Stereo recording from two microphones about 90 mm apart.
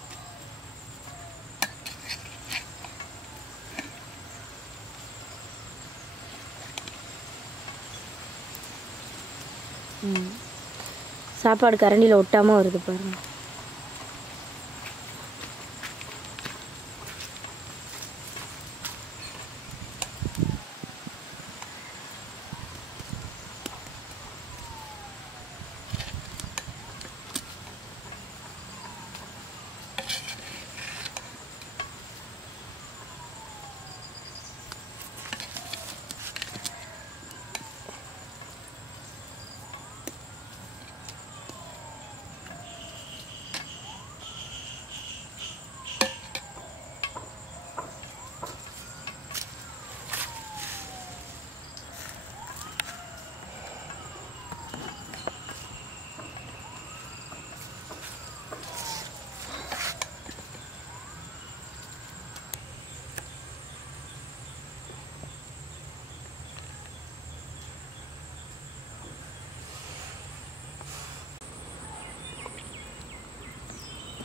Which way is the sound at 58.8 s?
40° right (ahead or behind).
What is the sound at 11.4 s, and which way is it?
Speech, 30° right (ahead or behind).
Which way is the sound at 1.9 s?
5° left (ahead or behind).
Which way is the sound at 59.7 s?
35° right (ahead or behind).